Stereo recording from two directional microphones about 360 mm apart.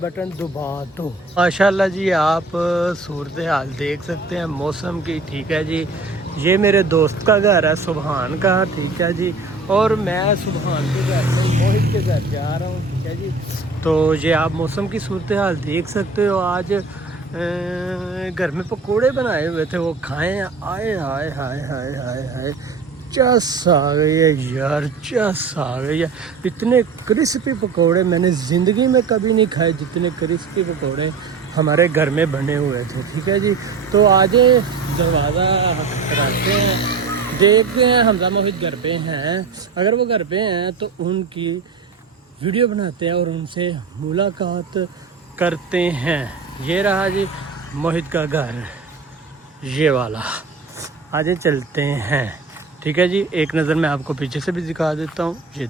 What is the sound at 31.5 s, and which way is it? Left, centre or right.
Speech, centre.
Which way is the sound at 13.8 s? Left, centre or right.
Centre.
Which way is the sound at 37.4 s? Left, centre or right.
Centre.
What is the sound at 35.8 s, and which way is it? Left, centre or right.
Speech, centre.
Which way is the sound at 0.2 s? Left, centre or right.
Centre.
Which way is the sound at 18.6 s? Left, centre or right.
Centre.